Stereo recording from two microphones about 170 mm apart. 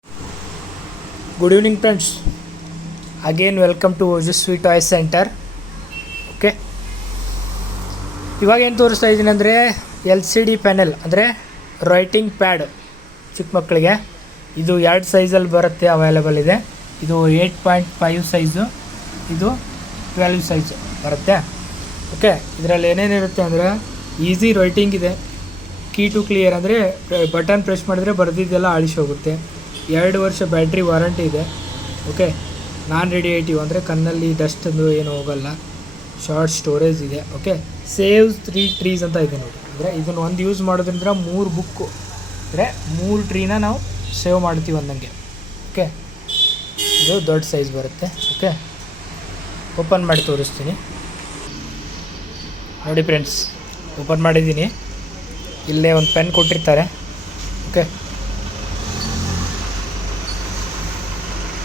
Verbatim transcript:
Good evening friends, again welcome to Ojasvi Toy Center. Okay, ಇವಾಗ ಏನು ತೋರಿಸ್ತಾ ಇದ್ದೀನಿ ಅಂದರೆ ಎಲ್ ಸಿ ಡಿ ಪ್ಯಾನೆಲ್ ಅಂದರೆ ರೈಟಿಂಗ್ ಪ್ಯಾಡ್ ಚಿಕ್ಕ ಮಕ್ಕಳಿಗೆ. ಇದು ಎರಡು ಸೈಜಲ್ಲಿ ಬರುತ್ತೆ, ಅವೈಲೇಬಲ್ ಇದೆ. ಇದು ಏಯ್ಟ್ ಪಾಯಿಂಟ್ ಫೈವ್ ಸೈಜು, ಇದು ಟ್ವೆಲ್ವ್ ಸೈಜು ಬರುತ್ತೆ. ಓಕೆ, ಇದರಲ್ಲಿ ಏನೇನಿರುತ್ತೆ ಅಂದರೆ ಈಸಿ ರೈಟಿಂಗ್ ಇದೆ. ಕೀ ಟು ಕ್ಲಿಯರ್ ಅಂದರೆ ಬಟನ್ ಪ್ರೆಸ್ ಮಾಡಿದರೆ ಬರೆದಿದ್ದೆಲ್ಲ ಅಳಿಸಿ ಹೋಗುತ್ತೆ. ಎರಡು ವರ್ಷ ಬ್ಯಾಟ್ರಿ ವಾರಂಟಿ ಇದೆ. ಓಕೆ, ನಾನ್ ರೇಡಿಯೇಟಿವ್ ಅಂದರೆ ಕಣ್ಣಲ್ಲಿ ಡಸ್ಟನ್ನು ಏನು ಹೋಗಲ್ಲ. ಶಾರ್ಟ್ ಸ್ಟೋರೇಜ್ ಇದೆ. ಓಕೆ, ಸೇವ್ಸ್ ತ್ರೀ ಟ್ರೀಸ್ ಅಂತ ಇದೆ ನೋಡಿ. ಅಂದರೆ ಇದನ್ನು ಒಂದು ಯೂಸ್ ಮಾಡೋದ್ರಿಂದ ಮೂರು ಬುಕ್ಕು ಅಂದರೆ ಮೂರು ಟ್ರೀನ ನಾವು ಸೇವ್ ಮಾಡ್ತೀವಿ ಅಂದಂಗೆ. ಓಕೆ, ಇದು ದೊಡ್ಡ ಸೈಜ್ ಬರುತ್ತೆ. ಓಕೆ, ಓಪನ್ ಮಾಡಿ ತೋರಿಸ್ತೀನಿ ನೋಡಿ ಫ್ರೆಂಡ್ಸ್. ಓಪನ್ ಮಾಡಿದ್ದೀನಿ. ಇಲ್ಲೇ ಒಂದು ಪೆನ್ ಕೊಟ್ಟಿರ್ತಾರೆ. ಓಕೆ,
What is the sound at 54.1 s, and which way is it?
Speech, 10° left (ahead or behind).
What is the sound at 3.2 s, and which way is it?
Speech, 15° left (ahead or behind).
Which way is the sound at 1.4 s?
20° left (ahead or behind).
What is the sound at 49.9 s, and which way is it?
Speech, 10° left (ahead or behind).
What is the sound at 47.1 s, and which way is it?
Speech, 20° left (ahead or behind).